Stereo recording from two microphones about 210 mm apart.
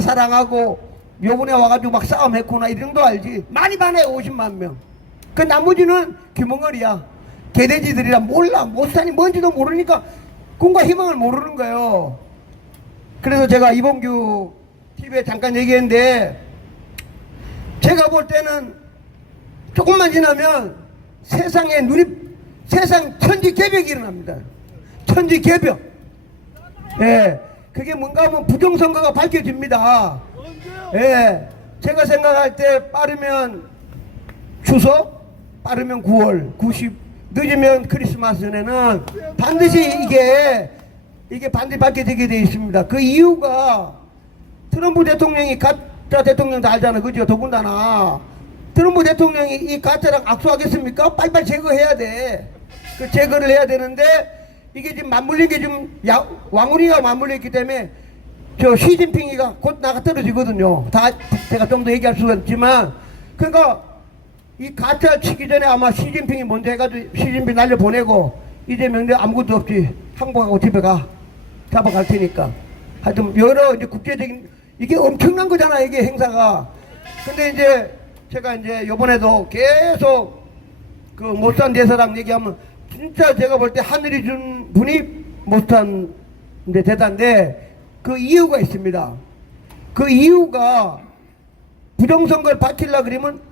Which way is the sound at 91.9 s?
55° right (ahead or behind).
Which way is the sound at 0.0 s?
55° right (ahead or behind).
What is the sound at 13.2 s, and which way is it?
A man's voice, 55° right (ahead or behind).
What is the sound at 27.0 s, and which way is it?
Speech, 55° right (ahead or behind).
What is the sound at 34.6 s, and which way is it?
Speech, 55° right (ahead or behind).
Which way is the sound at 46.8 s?
55° right (ahead or behind).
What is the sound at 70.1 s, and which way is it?
A man's voice, 55° right (ahead or behind).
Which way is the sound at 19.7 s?
55° right (ahead or behind).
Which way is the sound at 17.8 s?
50° right (ahead or behind).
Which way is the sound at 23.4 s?
55° right (ahead or behind).